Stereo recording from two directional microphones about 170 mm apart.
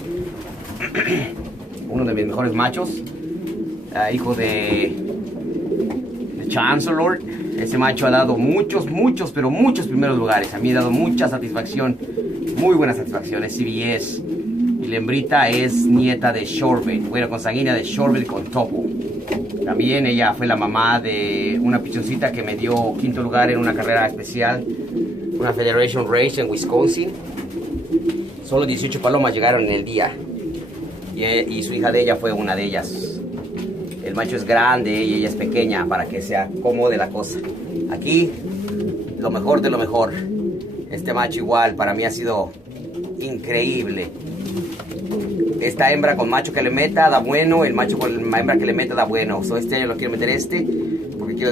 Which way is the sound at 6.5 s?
10° right (ahead or behind).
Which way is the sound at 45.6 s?
15° right (ahead or behind).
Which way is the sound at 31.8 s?
15° right (ahead or behind).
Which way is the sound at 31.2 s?
30° right (ahead or behind).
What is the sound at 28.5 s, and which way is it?
Speech, 30° right (ahead or behind).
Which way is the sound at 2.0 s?
15° right (ahead or behind).